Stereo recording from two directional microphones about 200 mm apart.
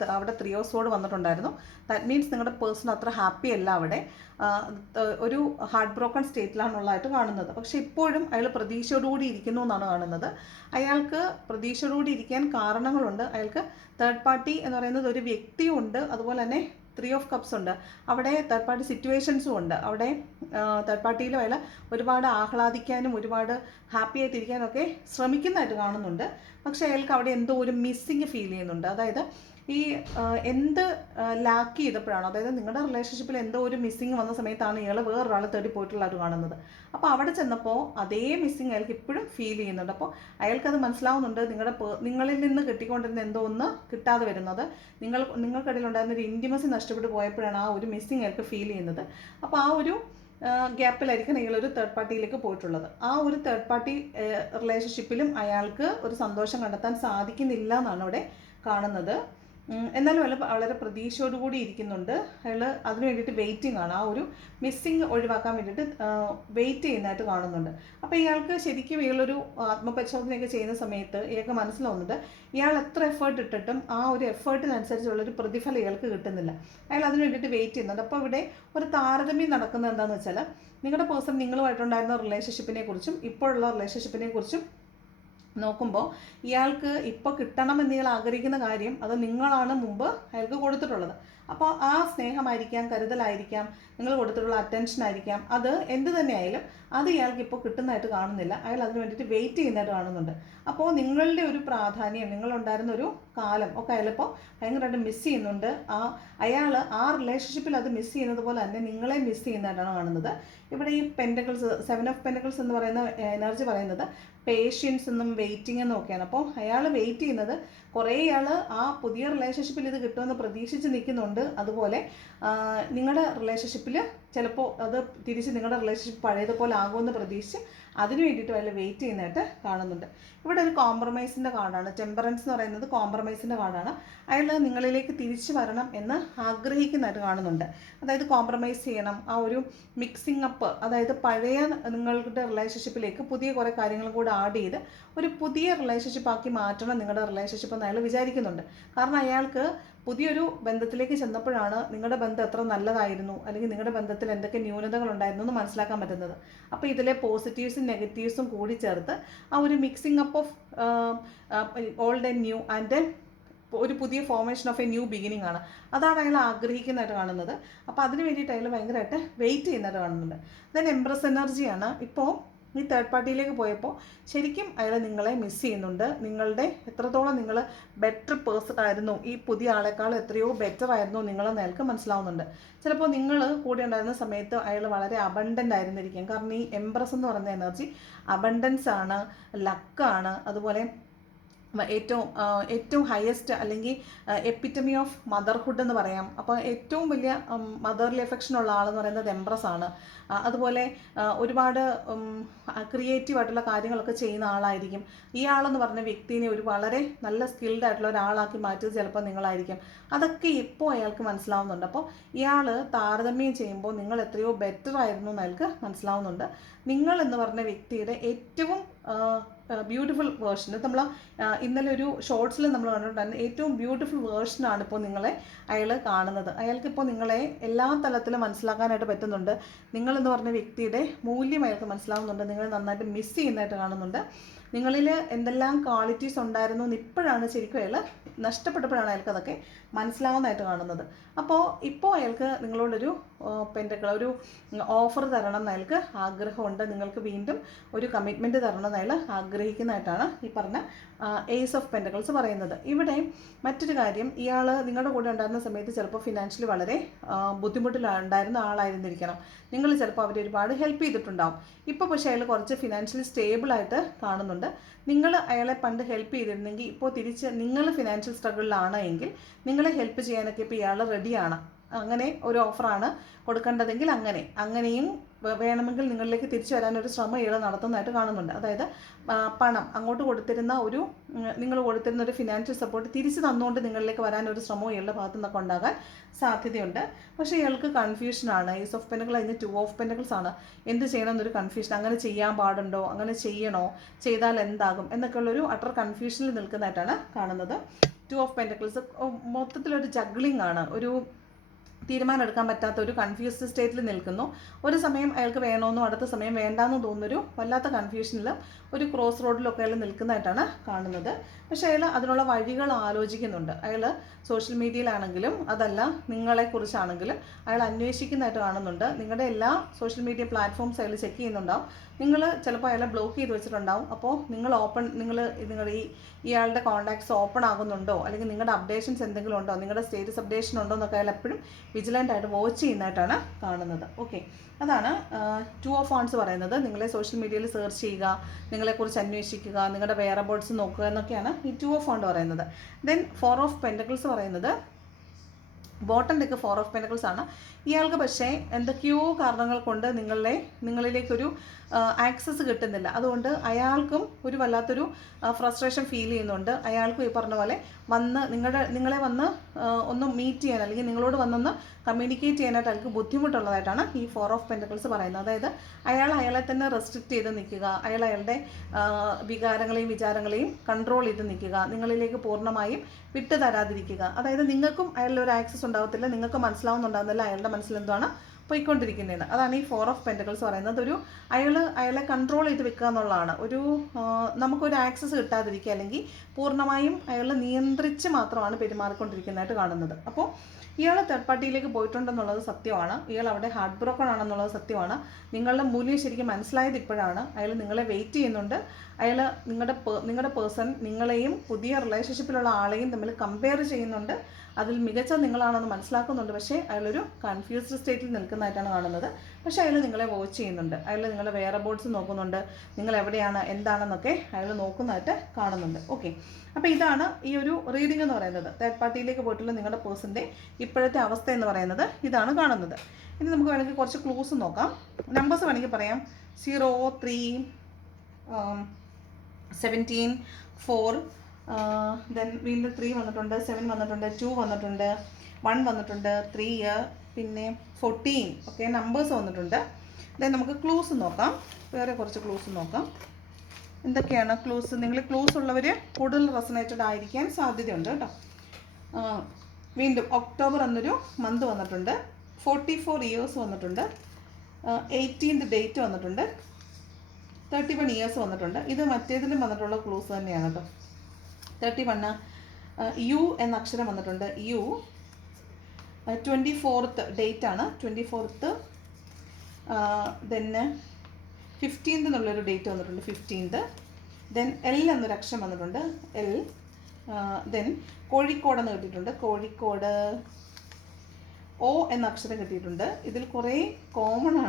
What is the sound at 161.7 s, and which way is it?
A woman's voice, 30° right (ahead or behind).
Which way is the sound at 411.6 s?
25° right (ahead or behind).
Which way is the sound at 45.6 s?
25° right (ahead or behind).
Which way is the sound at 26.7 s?
25° right (ahead or behind).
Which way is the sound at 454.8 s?
25° right (ahead or behind).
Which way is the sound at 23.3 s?
25° right (ahead or behind).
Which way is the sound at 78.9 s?
30° right (ahead or behind).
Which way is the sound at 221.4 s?
25° right (ahead or behind).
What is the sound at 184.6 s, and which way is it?
Speech, 25° right (ahead or behind).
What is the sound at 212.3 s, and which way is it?
A woman's voice, 25° right (ahead or behind).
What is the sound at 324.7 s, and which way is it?
A woman's voice, 25° right (ahead or behind).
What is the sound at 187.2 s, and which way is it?
Speech, 30° right (ahead or behind).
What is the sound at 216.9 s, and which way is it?
A woman's voice, 25° right (ahead or behind).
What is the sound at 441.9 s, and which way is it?
Speech, 15° right (ahead or behind).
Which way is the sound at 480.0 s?
25° right (ahead or behind).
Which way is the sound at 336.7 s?
25° right (ahead or behind).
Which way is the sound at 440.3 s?
20° right (ahead or behind).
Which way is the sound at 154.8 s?
30° right (ahead or behind).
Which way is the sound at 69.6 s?
30° right (ahead or behind).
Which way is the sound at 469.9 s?
25° right (ahead or behind).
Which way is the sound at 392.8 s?
20° right (ahead or behind).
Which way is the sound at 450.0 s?
25° right (ahead or behind).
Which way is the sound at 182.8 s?
25° right (ahead or behind).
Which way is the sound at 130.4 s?
30° right (ahead or behind).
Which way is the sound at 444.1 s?
10° right (ahead or behind).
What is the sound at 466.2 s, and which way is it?
Speech, 25° right (ahead or behind).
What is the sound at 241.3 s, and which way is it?
Speech, 25° right (ahead or behind).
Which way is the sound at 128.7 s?
30° right (ahead or behind).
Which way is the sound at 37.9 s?
30° right (ahead or behind).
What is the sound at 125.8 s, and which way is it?
A woman's voice, 35° right (ahead or behind).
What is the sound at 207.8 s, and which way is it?
A woman's voice, 25° right (ahead or behind).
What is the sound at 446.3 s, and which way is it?
Speech, 20° right (ahead or behind).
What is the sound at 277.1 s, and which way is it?
Speech, 25° right (ahead or behind).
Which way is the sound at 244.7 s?
25° right (ahead or behind).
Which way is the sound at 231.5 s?
20° right (ahead or behind).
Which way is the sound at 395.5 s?
25° right (ahead or behind).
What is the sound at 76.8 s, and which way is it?
Speech, 30° right (ahead or behind).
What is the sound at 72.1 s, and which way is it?
Speech, 30° right (ahead or behind).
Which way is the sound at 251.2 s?
25° right (ahead or behind).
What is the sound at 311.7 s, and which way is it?
A woman's voice, 30° right (ahead or behind).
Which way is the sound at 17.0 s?
30° right (ahead or behind).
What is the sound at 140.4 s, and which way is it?
A woman's voice, 30° right (ahead or behind).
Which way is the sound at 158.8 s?
30° right (ahead or behind).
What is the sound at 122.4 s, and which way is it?
A woman's voice, 30° right (ahead or behind).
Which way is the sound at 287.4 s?
25° right (ahead or behind).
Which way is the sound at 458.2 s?
25° right (ahead or behind).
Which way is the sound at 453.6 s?
25° right (ahead or behind).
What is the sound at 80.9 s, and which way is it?
Speech, 30° right (ahead or behind).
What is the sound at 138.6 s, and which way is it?
A woman's voice, 30° right (ahead or behind).